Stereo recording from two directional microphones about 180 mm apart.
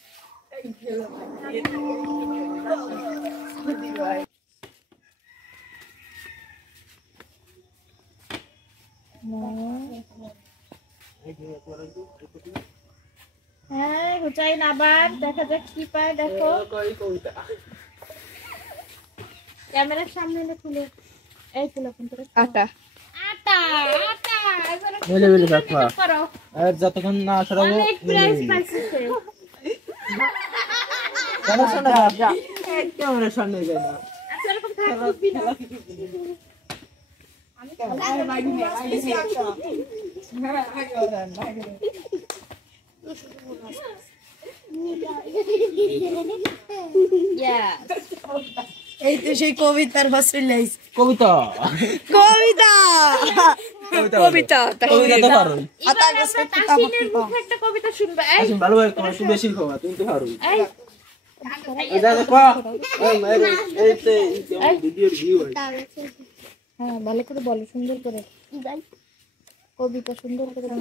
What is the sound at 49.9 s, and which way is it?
Speech, 40° right (ahead or behind).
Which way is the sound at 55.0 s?
40° right (ahead or behind).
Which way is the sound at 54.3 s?
10° right (ahead or behind).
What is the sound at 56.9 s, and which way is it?
Speech, 50° left (ahead or behind).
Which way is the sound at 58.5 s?
5° right (ahead or behind).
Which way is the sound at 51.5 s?
65° right (ahead or behind).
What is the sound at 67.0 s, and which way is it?
Speech, 35° left (ahead or behind).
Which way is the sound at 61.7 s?
5° left (ahead or behind).